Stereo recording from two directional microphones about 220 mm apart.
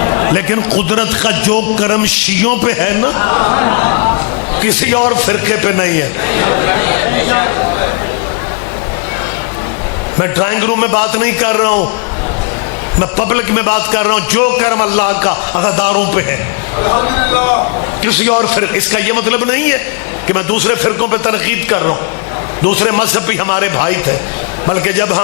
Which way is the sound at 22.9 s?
15° left (ahead or behind).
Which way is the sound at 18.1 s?
10° left (ahead or behind).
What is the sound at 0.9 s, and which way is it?
A man's voice, 10° left (ahead or behind).